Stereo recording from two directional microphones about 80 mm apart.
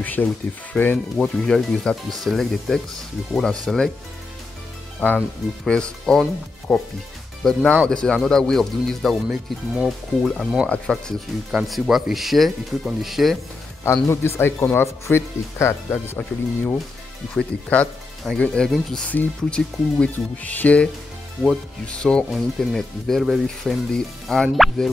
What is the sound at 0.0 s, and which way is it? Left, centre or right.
Speech, left.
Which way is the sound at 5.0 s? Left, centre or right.
Centre.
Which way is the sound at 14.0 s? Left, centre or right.
Left.